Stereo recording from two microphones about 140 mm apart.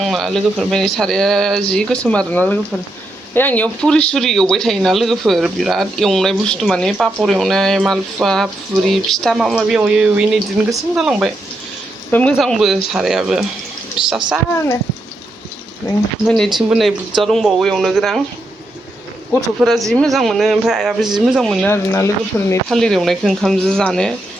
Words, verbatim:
लोगोफोर माने साराया जि गोसोम आरोना लोगोफोर आंनियाव पुरि सुरि एवबाय थायोना लोगोफोर बिराद एवनाय बुस्थु माने पापर एवनाय मालपुवा पुरि फिथा माबा माबि एवै एवैनो बिदिनो गोसोम जालांबाय ओमफ्राय मोजांबो सारायाबो फिसासानो ओमफ्राय नैथिंबो नै बुरजा दंबावो एवनो गोनां गथ'फोरा जि मोजां मोनो ओमफ्राय आइयाबो जि मोजां मोनो आरोना लोगोफोरनि थालिर एवनायखौ ओंखामजों जानो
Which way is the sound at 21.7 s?
20° left (ahead or behind).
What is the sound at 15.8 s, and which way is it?
Speech, 20° left (ahead or behind).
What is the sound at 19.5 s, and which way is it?
Speech, centre (ahead or behind).